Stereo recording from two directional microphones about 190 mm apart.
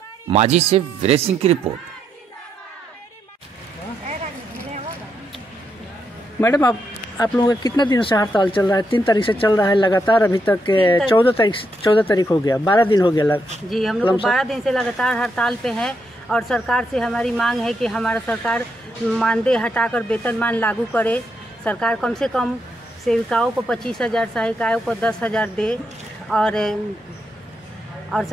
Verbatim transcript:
माजी शेफ वीरेश सिंह की report. Madam, आप आप लोगों का कितना दिनों से हड़ताल चल रहा है? तीन तारीख से चल रहा है लगातार, अभी तक चौदह तारीख चौदह तारीख हो गया, बारह दिन हो गया लग जी। हम लोग बारह दिन से लगातार हड़ताल पे हैं और सरकार से हमारी मांग है कि हमारा सरकार मानदेय हटाकर वेतनमान लागू करे। सरकार कम से कम सेविकाओं को पच्चीस हज़ार, सहायिकाओं को दस हज़ार दे और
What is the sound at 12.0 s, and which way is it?
Speech, 15° left (ahead or behind).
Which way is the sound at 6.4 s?
20° left (ahead or behind).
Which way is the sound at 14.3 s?
Centre (ahead or behind).